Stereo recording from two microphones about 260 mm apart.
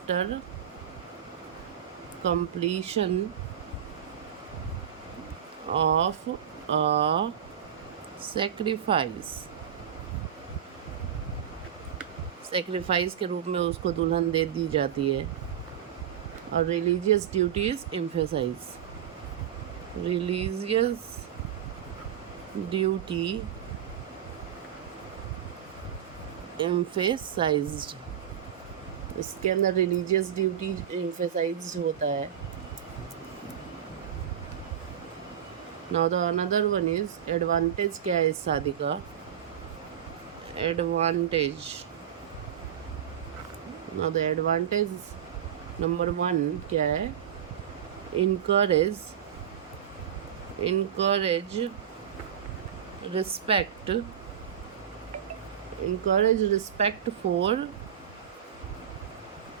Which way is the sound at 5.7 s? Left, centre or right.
Right.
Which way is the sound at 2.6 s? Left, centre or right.
Right.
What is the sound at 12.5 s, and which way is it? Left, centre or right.
Speech, right.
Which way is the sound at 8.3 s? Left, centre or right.
Centre.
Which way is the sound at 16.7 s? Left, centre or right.
Right.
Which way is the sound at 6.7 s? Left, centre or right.
Right.